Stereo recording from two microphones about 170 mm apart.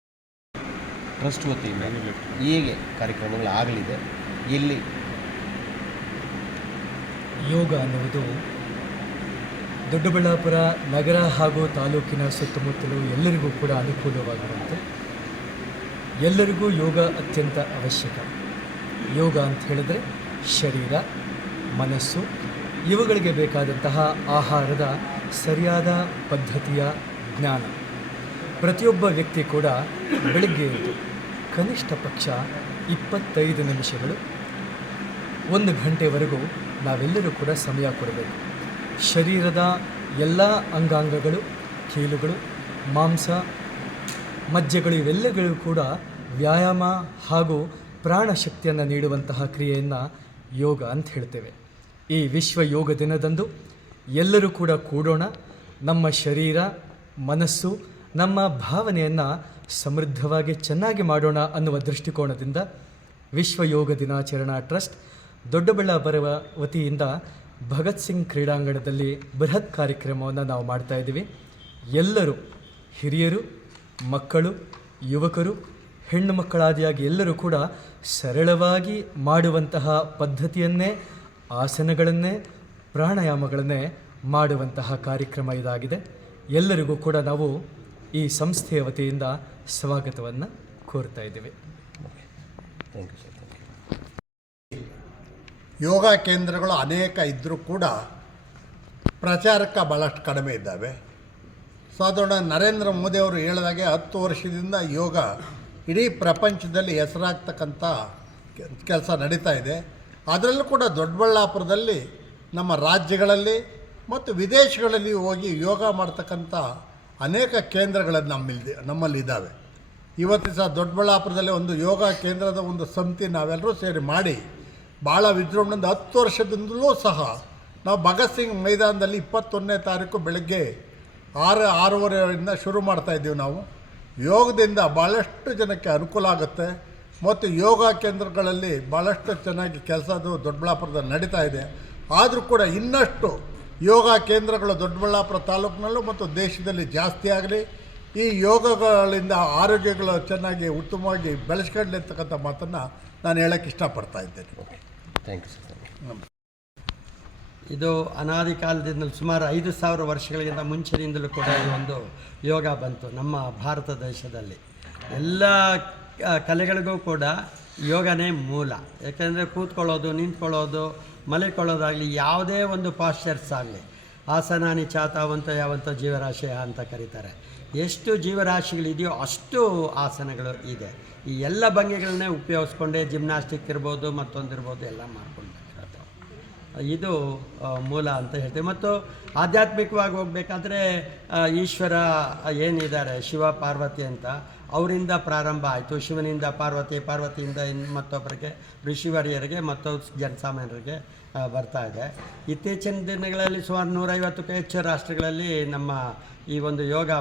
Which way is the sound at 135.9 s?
20° right (ahead or behind).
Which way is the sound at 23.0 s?
20° right (ahead or behind).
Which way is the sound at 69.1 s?
20° right (ahead or behind).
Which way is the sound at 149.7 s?
20° right (ahead or behind).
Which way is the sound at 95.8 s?
20° right (ahead or behind).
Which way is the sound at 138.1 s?
20° right (ahead or behind).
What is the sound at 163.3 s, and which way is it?
A man's voice, 30° right (ahead or behind).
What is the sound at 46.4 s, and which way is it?
A man's voice, 20° right (ahead or behind).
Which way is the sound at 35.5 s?
20° right (ahead or behind).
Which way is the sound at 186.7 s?
25° right (ahead or behind).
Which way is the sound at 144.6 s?
20° right (ahead or behind).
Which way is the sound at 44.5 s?
20° right (ahead or behind).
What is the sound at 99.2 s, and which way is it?
A man's voice, 20° right (ahead or behind).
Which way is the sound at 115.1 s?
20° right (ahead or behind).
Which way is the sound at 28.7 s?
20° right (ahead or behind).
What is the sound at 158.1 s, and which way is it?
A man's voice, 30° right (ahead or behind).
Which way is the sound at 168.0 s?
25° right (ahead or behind).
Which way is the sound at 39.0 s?
20° right (ahead or behind).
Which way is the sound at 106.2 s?
25° right (ahead or behind).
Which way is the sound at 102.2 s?
25° right (ahead or behind).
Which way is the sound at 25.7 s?
20° right (ahead or behind).